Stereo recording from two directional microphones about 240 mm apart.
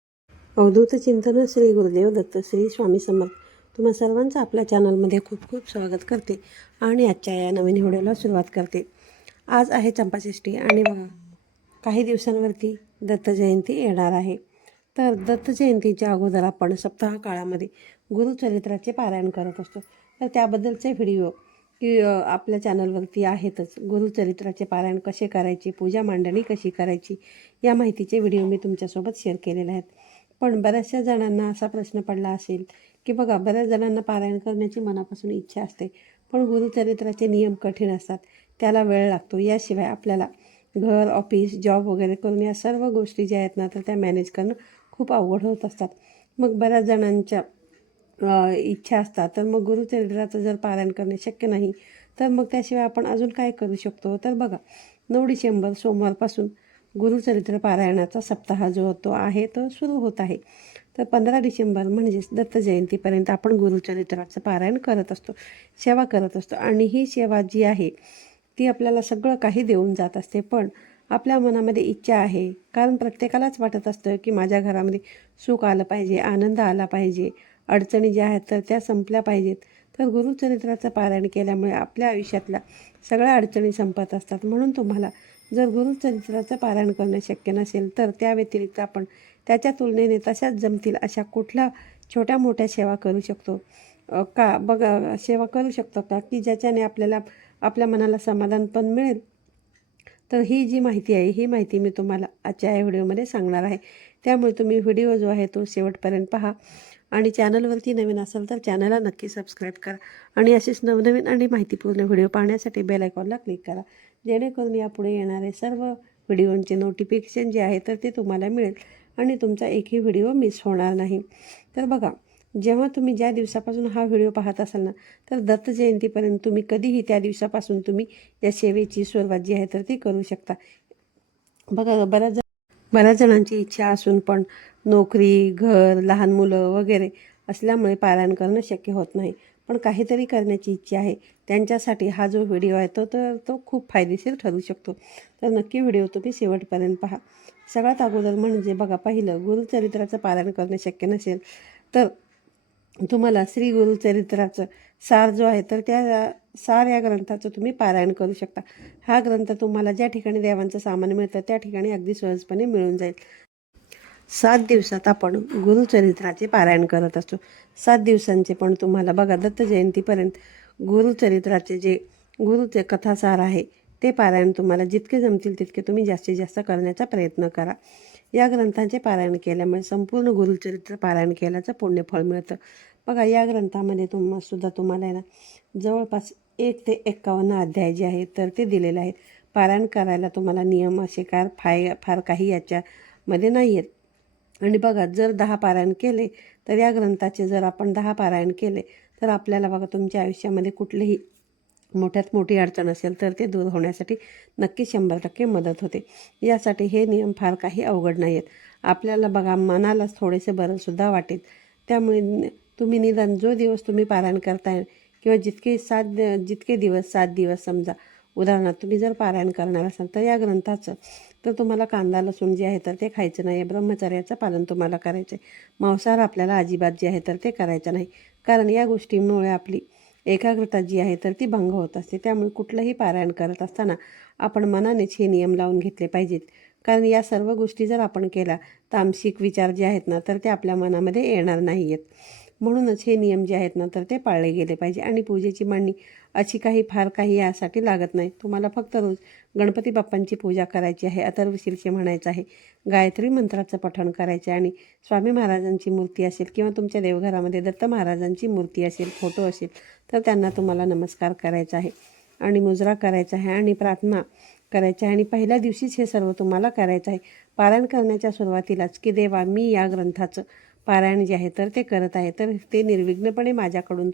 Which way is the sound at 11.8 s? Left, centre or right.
Right.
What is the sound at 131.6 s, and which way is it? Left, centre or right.
Speech, right.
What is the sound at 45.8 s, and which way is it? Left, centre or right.
Speech, right.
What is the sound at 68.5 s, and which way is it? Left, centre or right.
A woman's voice, right.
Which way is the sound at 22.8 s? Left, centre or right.
Right.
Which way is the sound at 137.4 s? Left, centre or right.
Right.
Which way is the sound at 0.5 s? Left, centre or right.
Right.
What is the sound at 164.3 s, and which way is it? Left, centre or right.
A woman's voice, right.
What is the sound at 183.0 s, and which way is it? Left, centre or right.
Speech, right.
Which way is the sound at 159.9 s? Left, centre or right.
Right.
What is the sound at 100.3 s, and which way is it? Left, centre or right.
A woman's voice, right.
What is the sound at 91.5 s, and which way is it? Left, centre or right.
A woman's voice, right.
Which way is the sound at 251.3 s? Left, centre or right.
Right.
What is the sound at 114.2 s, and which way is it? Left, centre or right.
Speech, right.